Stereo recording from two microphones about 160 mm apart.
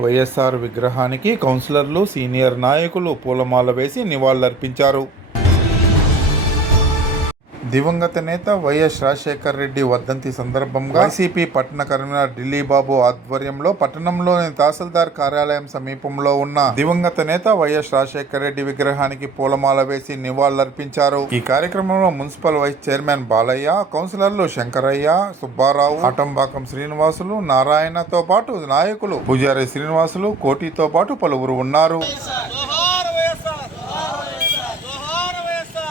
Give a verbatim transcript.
వైఎస్ఆర్ విగ్రహానికి కౌన్సిలర్లు, సీనియర్ నాయకులు పూలమాల వేసి నివాళులర్పించారు. దివంగత నేత వైఎస్ రాజశేఖర్ రెడ్డి వర్ధంతి సందర్భంగా వైసీపీ పట్టణ కన్వీనర్ ఢిల్లీ బాబు ఆధ్వర్యంలో పట్టణంలోని తహసీల్దార్ కార్యాలయం సమీపంలో ఉన్న దివంగత నేత వైఎస్ రాజశేఖర్ రెడ్డి విగ్రహానికి పూలమాల వేసి నివాళులర్పించారు. ఈ కార్యక్రమంలో మున్సిపల్ వైస్ చైర్మన్ బాలయ్య, కౌన్సిలర్లు శంకరయ్య, సుబ్బారావు, ఆటంబాకం శ్రీనివాసులు, నారాయణతో పాటు నాయకులు పూజారి శ్రీనివాసులు, కోటితో పాటు పలువురు ఉన్నారు.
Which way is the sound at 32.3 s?
15° left (ahead or behind).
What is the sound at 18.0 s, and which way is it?
Speech, 15° right (ahead or behind).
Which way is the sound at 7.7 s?
20° right (ahead or behind).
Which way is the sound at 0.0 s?
15° right (ahead or behind).